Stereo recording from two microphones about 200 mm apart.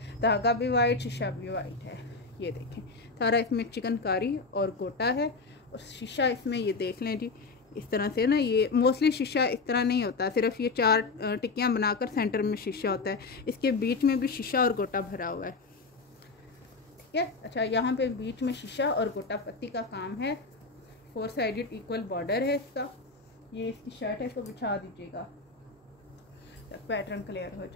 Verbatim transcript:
धागा भी वाइट, शीशा भी वाइट है। ये देखें सारा इसमें चिकनकारी और गोटा है। और शीशा इसमें ये देख लें जी, इस तरह से ना, ये मोस्टली शीशा इस तरह नहीं होता, सिर्फ ये चार टिक्कियाँ बनाकर सेंटर में शीशा होता है, इसके बीच में भी शीशा और गोटा भरा हुआ है। ठीक है, अच्छा यहाँ पे बीच में शीशा और गोटा पत्ती का काम है। फोर साइडेड इक्वल बॉर्डर है इसका। ये इसकी शर्ट है, इसको बिछा दीजिएगा, पैटर्न क्लियर हो जाए।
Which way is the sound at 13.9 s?
50° left (ahead or behind).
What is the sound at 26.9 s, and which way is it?
A woman's voice, 60° left (ahead or behind).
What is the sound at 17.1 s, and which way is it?
A woman's voice, 60° left (ahead or behind).